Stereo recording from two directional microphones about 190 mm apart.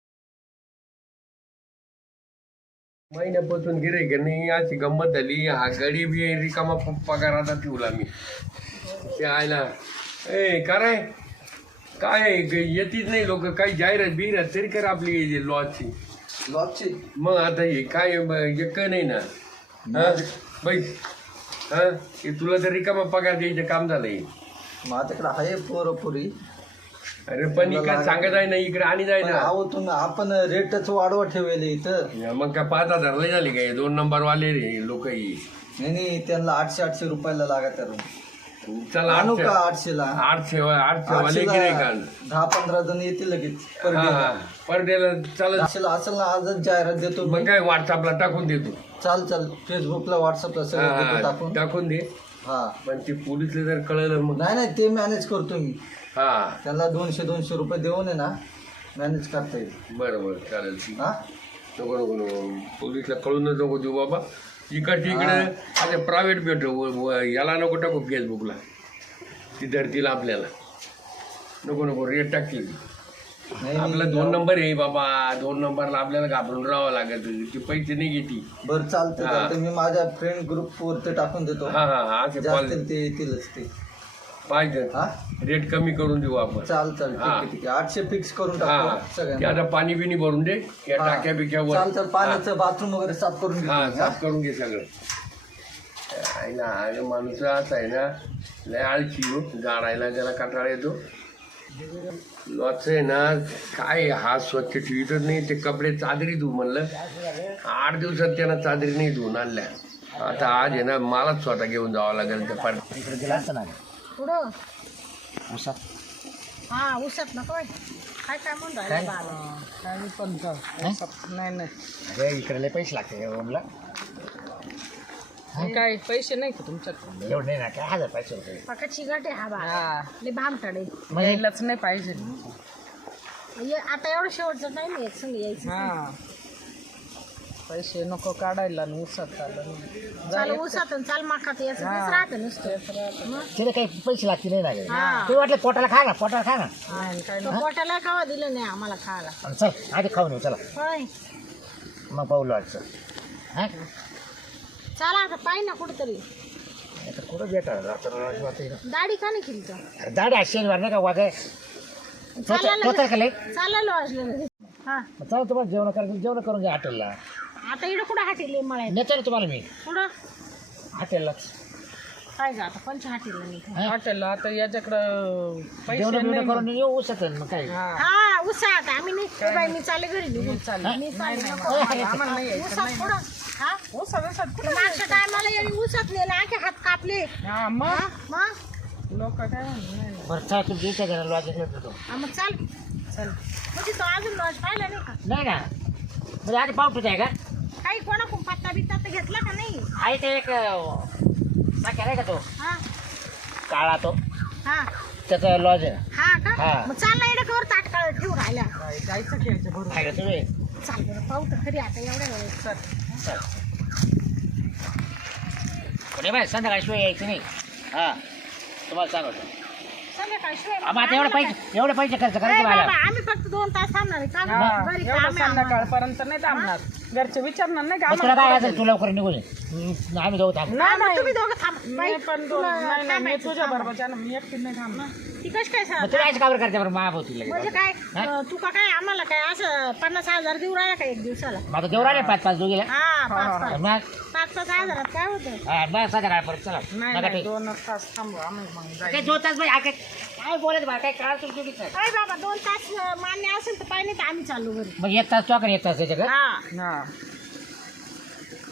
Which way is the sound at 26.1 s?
20° left (ahead or behind).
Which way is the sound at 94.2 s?
15° right (ahead or behind).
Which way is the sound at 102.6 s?
5° left (ahead or behind).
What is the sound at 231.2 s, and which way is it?
Speech, 5° left (ahead or behind).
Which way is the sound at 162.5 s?
Centre (ahead or behind).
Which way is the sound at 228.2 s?
10° right (ahead or behind).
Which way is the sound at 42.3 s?
10° left (ahead or behind).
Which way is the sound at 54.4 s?
20° left (ahead or behind).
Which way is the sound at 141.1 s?
5° left (ahead or behind).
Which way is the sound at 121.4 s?
30° left (ahead or behind).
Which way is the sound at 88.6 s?
5° right (ahead or behind).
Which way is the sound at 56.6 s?
20° left (ahead or behind).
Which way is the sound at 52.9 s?
10° right (ahead or behind).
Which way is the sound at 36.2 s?
15° left (ahead or behind).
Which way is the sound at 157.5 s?
10° right (ahead or behind).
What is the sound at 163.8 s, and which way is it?
Speech, 5° left (ahead or behind).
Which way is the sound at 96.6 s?
5° left (ahead or behind).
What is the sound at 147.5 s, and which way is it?
Speech, 5° right (ahead or behind).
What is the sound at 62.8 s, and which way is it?
A man's voice, 5° right (ahead or behind).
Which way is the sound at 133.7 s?
Centre (ahead or behind).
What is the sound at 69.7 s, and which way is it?
A man's voice, 5° right (ahead or behind).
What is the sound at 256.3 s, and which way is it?
Speech, centre (ahead or behind).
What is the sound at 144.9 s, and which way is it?
Speech, centre (ahead or behind).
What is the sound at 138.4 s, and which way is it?
Speech, 20° left (ahead or behind).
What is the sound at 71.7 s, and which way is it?
A man's voice, 10° right (ahead or behind).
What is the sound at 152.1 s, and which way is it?
Speech, 10° right (ahead or behind).